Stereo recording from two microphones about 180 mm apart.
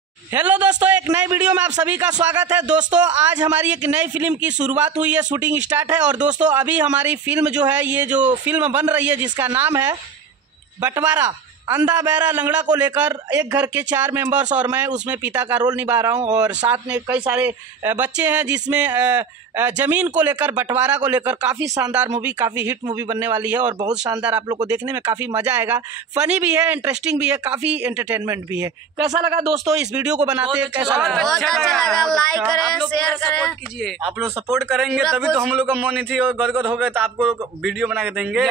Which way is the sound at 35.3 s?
10° right (ahead or behind).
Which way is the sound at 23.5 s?
20° right (ahead or behind).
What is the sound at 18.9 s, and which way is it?
Speech, 20° right (ahead or behind).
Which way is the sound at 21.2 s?
5° right (ahead or behind).